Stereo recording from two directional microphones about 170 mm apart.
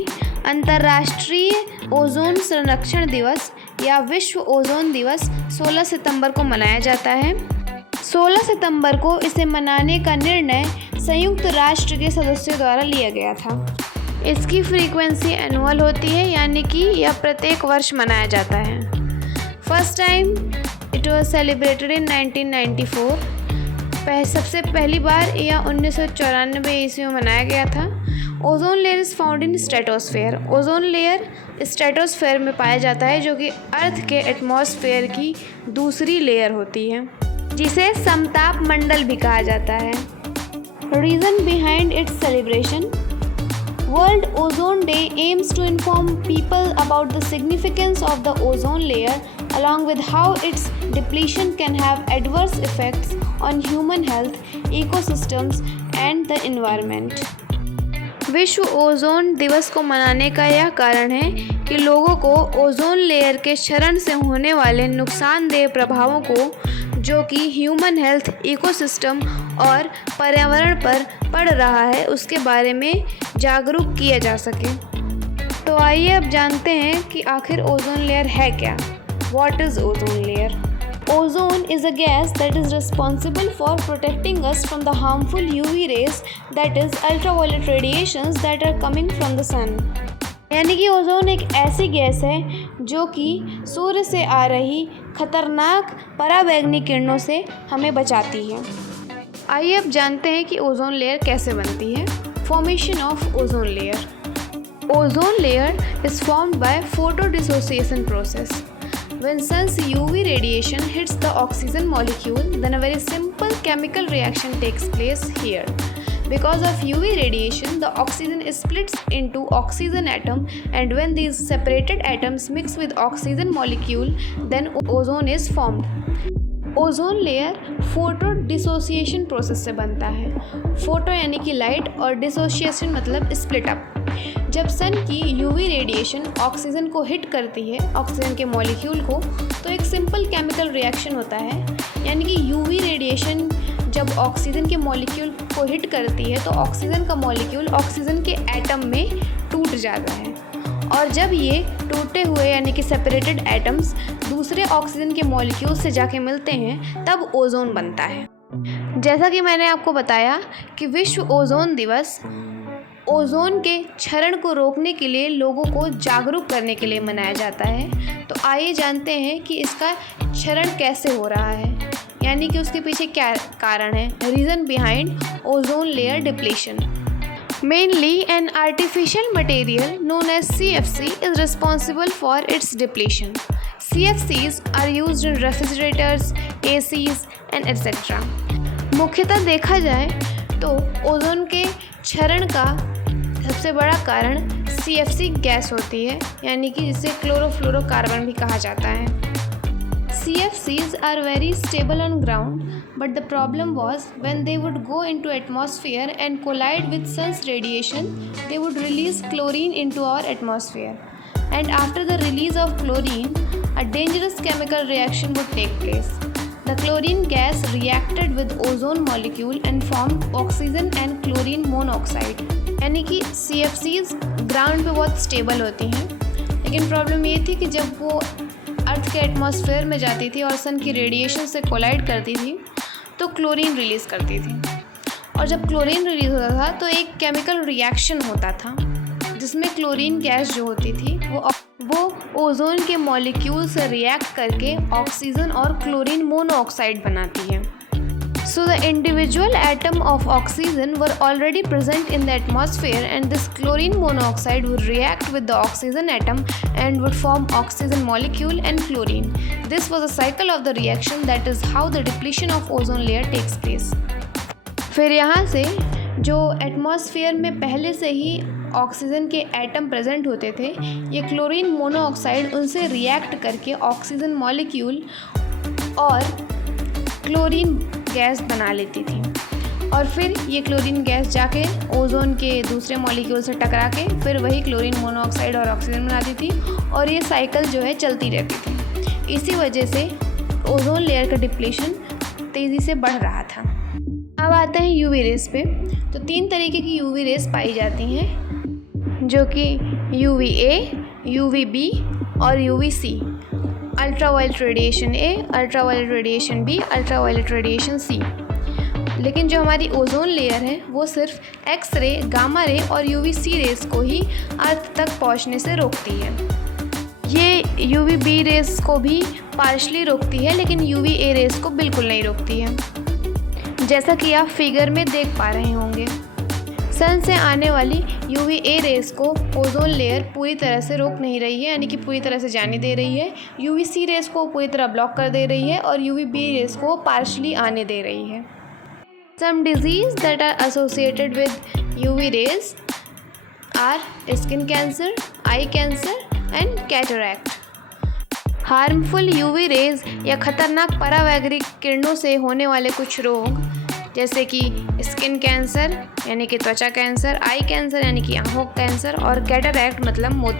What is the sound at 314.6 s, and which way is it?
A woman's voice, 50° left (ahead or behind).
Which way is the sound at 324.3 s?
50° left (ahead or behind).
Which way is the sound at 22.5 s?
50° left (ahead or behind).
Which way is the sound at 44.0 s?
40° left (ahead or behind).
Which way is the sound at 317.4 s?
65° left (ahead or behind).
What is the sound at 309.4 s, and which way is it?
A woman's voice, 55° left (ahead or behind).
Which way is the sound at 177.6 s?
55° left (ahead or behind).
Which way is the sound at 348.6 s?
55° left (ahead or behind).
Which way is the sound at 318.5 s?
60° left (ahead or behind).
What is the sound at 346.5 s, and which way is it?
A woman's voice, 45° left (ahead or behind).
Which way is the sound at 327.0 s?
55° left (ahead or behind).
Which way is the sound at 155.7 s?
50° left (ahead or behind).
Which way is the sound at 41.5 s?
40° left (ahead or behind).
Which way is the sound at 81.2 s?
40° left (ahead or behind).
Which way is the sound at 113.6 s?
45° left (ahead or behind).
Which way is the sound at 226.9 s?
30° left (ahead or behind).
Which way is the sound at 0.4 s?
55° left (ahead or behind).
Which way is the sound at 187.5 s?
60° left (ahead or behind).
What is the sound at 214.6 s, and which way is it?
A woman's voice, 40° left (ahead or behind).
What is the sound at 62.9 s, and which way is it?
Speech, 65° left (ahead or behind).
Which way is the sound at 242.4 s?
50° left (ahead or behind).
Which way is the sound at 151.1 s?
45° left (ahead or behind).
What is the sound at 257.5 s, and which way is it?
Music, centre (ahead or behind).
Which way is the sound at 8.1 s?
50° left (ahead or behind).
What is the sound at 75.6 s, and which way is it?
Speech, 60° left (ahead or behind).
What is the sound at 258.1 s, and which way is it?
A woman's voice, 45° left (ahead or behind).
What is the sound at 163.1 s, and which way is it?
A woman's voice, 45° left (ahead or behind).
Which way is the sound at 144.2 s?
40° left (ahead or behind).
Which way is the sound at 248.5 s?
55° left (ahead or behind).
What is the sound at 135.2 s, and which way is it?
Music, 40° left (ahead or behind).